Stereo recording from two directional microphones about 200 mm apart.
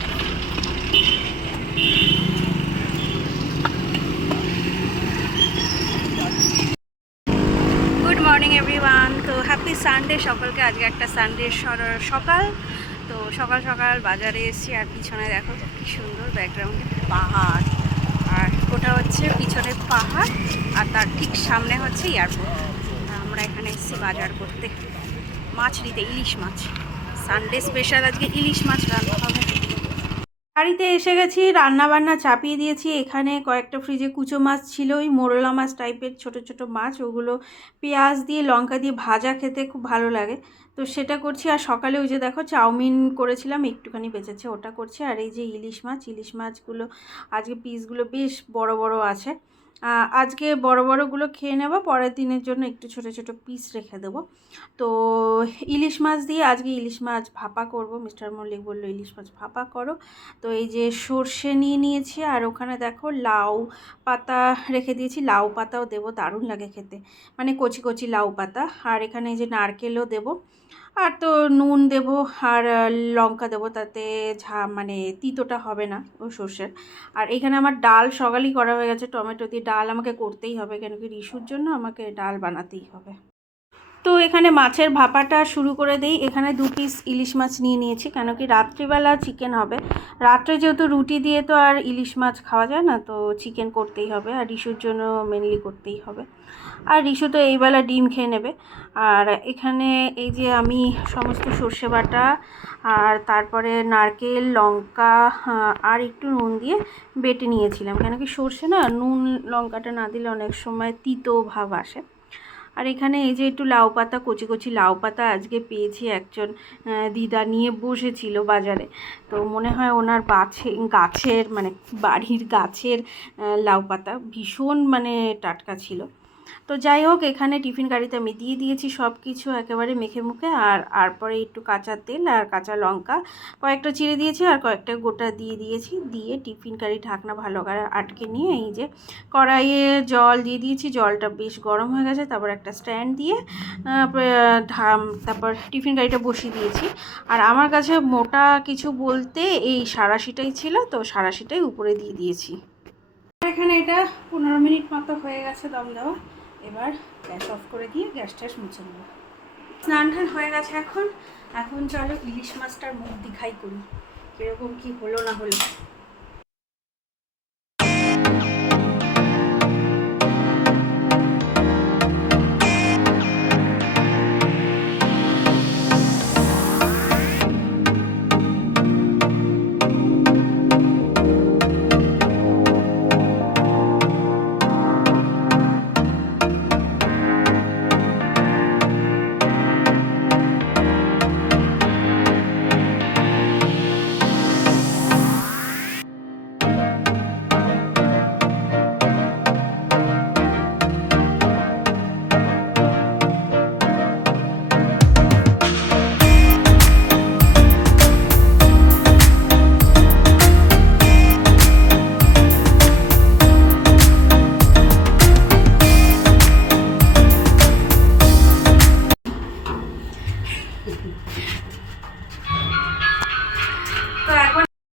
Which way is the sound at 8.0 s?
10° right (ahead or behind).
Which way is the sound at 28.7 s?
45° left (ahead or behind).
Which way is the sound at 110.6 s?
5° right (ahead or behind).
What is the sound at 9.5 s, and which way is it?
Speech, 5° right (ahead or behind).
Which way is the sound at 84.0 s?
10° right (ahead or behind).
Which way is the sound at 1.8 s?
35° right (ahead or behind).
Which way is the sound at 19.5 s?
10° right (ahead or behind).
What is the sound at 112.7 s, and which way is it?
A woman's voice, centre (ahead or behind).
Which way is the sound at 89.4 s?
5° left (ahead or behind).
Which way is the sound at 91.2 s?
5° right (ahead or behind).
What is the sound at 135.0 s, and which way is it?
A woman's voice, 10° right (ahead or behind).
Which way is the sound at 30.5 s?
5° right (ahead or behind).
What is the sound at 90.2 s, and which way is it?
Speech, 5° left (ahead or behind).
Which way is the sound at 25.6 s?
Centre (ahead or behind).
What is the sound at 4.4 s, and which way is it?
Vehicle, 50° left (ahead or behind).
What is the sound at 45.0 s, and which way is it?
Speech, 5° right (ahead or behind).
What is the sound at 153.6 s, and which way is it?
A woman's voice, 25° right (ahead or behind).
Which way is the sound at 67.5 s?
Centre (ahead or behind).